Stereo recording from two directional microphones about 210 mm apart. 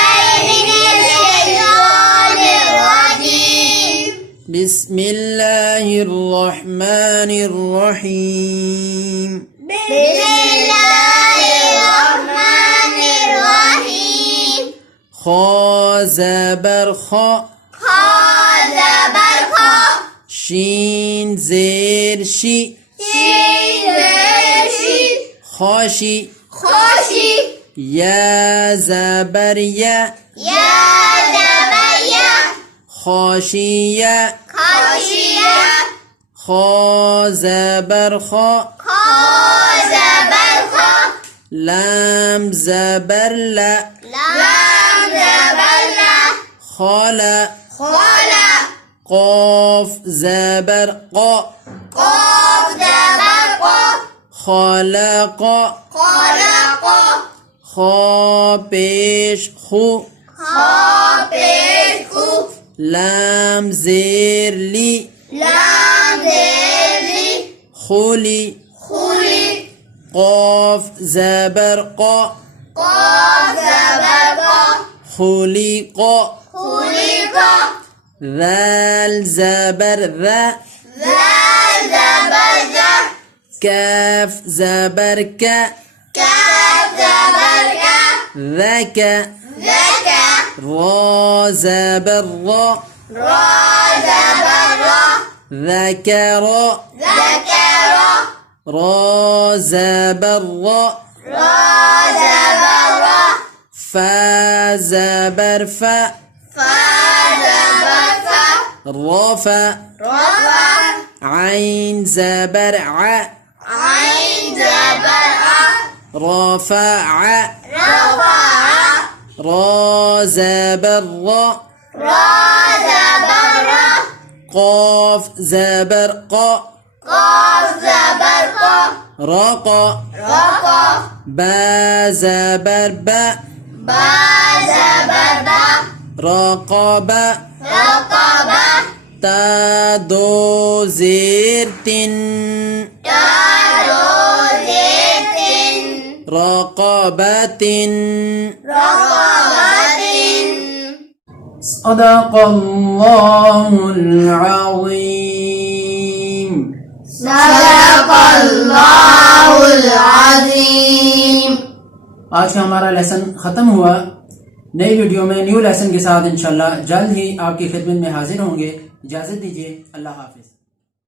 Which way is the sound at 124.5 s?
40° right (ahead or behind).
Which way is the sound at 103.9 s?
40° right (ahead or behind).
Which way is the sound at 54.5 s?
40° right (ahead or behind).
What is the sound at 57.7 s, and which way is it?
Mantra, 40° right (ahead or behind).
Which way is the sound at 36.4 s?
40° right (ahead or behind).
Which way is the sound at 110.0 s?
55° left (ahead or behind).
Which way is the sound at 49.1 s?
40° right (ahead or behind).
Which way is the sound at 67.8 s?
40° right (ahead or behind).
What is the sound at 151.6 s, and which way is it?
Speech, 10° left (ahead or behind).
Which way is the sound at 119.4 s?
40° right (ahead or behind).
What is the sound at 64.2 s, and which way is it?
Mantra, 40° right (ahead or behind).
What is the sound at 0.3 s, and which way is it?
Child singing, centre (ahead or behind).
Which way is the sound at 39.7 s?
Centre (ahead or behind).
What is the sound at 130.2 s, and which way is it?
Speech, 55° left (ahead or behind).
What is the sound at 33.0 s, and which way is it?
Mantra, 40° right (ahead or behind).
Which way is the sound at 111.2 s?
45° right (ahead or behind).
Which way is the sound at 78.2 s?
40° right (ahead or behind).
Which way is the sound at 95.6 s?
45° right (ahead or behind).